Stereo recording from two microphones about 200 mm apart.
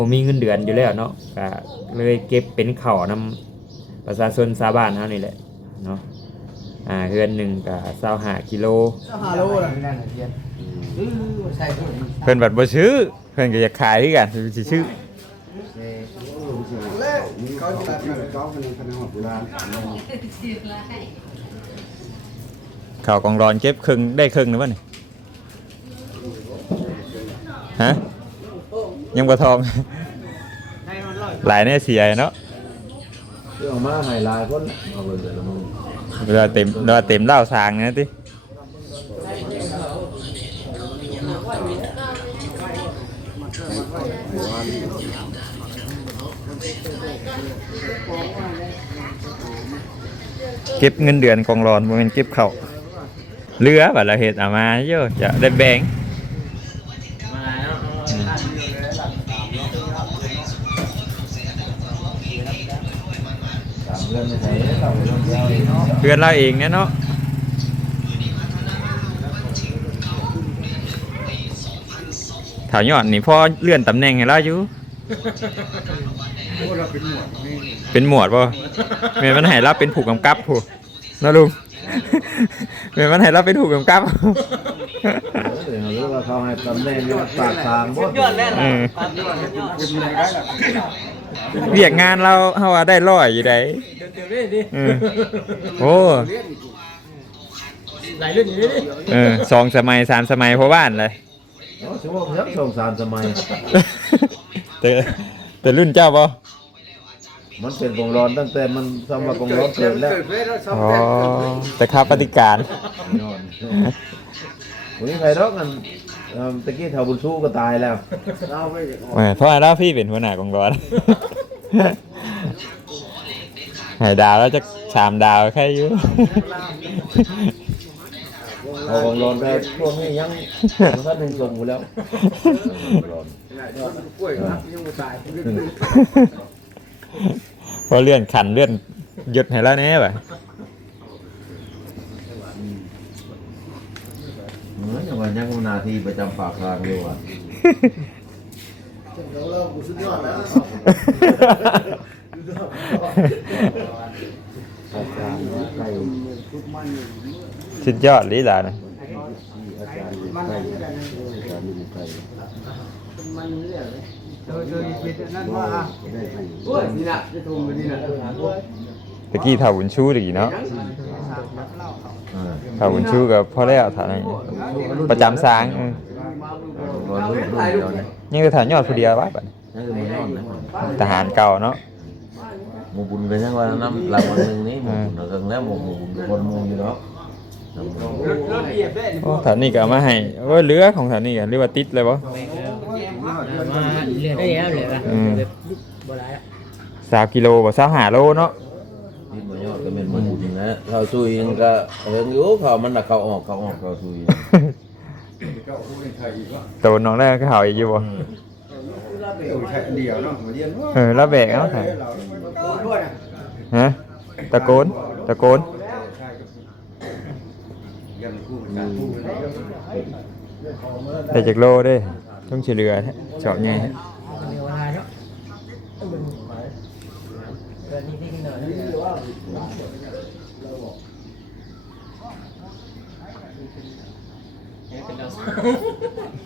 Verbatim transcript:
มีเงินเดือนอยู่แล้วเนาะก็เลยเก็บเป็นข้าวนำประชาชนชาวบ้านเฮานี่แหละเนาะอ่าเฮือนหนึ่งก็ยี่สิบห้ากิโลยี่สิบห้าโลล่ะเพิ่นบัดบ่ซื้อเพิ่นก็อยากขายคือกันสิซื้อเขาตัดมาเก้าเป็นขนาดโบราณข้าวกองร้อนเก็บครึ่งได้ครึ่งนึงบ่นี่ฮะยังบ่ทองหลายแน่เสียเนาะคือออกมาให้หลายคนเอาเบิ่งเด้อมึงเวลาเต็มเวลาเต็มเหล้าสางนะติเก็บเงินเดือนกองร้อนบ่แม่นเก็บข้าวเหลือบัดละเฮ็ดเอามาเยอะจะได้แบ่งเพื่อนเราเองเนี่ยเนาะถาวยอดนี่พ่อเลื่อนตำแหน่งให้เราอยู่เป็นหมวดป่ะเมื่อมันให้เราเป็นผู้กำกับผู้นะลุงเมื่อมันให้เราเป็นผู้กำกับหรือว่าเขาให้ตำแหน่งปากทางบ่เรียกงานเราเขาว่าได้ร้อยอยู่ไหนโอ้หลายเรื่องอยู่ดิเออสองสมัยสามสมัยเพราะบ้านเลยโอ้ชั่วโมงยักสองสามสมัยแต่แต่รุ่นเจ้าป่ะมันเป็นกองร้อนตั้งแต่มันสมัยกองร้อนเกิดแล้วอ๋อแต่ค่าปฏิการวันนี้ใครรอกกันตะกี้แถวบุญชูก็ตายแล้วเพราะอะไรพี่เป็นหัวหน้ากองร้อนหายดาวแล้วจะสามดาวแค่ยุ่เอากองร้อนไปพวกนี้ยังท่านหนึ่งส่งอยู่แล้วพอเลื่อนขันเลื่อนหยุดให้แล้วเนี่ยแบบเหมือนอย่างวันนี้ก็นาทีประจำปากกลางเลยว่ะเราเราสุดยอดแล้วสุดยอดเลยล่ะนะตะกี้ถ่าวุ้นชูตะกี้เนาะถ่าวุ้นชูกับพ่อแล้วถ่าไหนประจำสางนี่คือถ่ายยอดผู้เดียววะแบบทหารเก่าเนาะหมู่บุญกันยังว่าน้ำลำวันหนึ่งนี้หมู่บุญเราเกินแล้วหมู่บุญคนหมู่อยู่เนาะโอ้ฐานนี่ก็มาให้โอ้ยเรือของฐานนี่กันเรียกว่าติดเลยปะเรือได้แล้วเลยป่ะสามกิโลกับสามห้าโลเนาะนี่มันยอดก็เป็นหมู่บุญนะเขาซุยก็เรื่องอยู่เขามันน่ะเขาออกเขาออกเขาซุยตัวน้องแรกก็เขาอีกอยู่บ่เออแล้วแบกเอาค่ะฮะตะโกนตะโกนได้จากโลด้วยต้องเฉลี่ยเจาะไง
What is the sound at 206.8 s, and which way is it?
Speech, 10° left (ahead or behind).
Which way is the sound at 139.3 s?
20° left (ahead or behind).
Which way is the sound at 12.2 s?
5° right (ahead or behind).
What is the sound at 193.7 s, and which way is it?
A man's voice, 40° left (ahead or behind).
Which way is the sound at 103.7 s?
25° left (ahead or behind).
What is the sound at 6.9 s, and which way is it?
Speech, 5° left (ahead or behind).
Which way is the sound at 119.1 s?
20° left (ahead or behind).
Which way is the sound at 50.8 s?
10° left (ahead or behind).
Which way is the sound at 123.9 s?
20° left (ahead or behind).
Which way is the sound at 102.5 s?
25° left (ahead or behind).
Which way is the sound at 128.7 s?
20° left (ahead or behind).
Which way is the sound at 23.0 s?
20° right (ahead or behind).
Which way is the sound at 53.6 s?
5° left (ahead or behind).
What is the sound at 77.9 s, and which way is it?
Speech, centre (ahead or behind).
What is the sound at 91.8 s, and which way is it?
Speech, 10° left (ahead or behind).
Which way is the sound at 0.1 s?
5° left (ahead or behind).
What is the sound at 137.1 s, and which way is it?
Speech, 30° left (ahead or behind).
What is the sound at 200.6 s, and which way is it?
Speech, 30° right (ahead or behind).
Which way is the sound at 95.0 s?
55° left (ahead or behind).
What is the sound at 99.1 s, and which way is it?
Speech, centre (ahead or behind).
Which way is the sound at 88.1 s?
5° right (ahead or behind).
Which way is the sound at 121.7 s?
20° left (ahead or behind).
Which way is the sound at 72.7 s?
5° left (ahead or behind).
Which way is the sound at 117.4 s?
15° left (ahead or behind).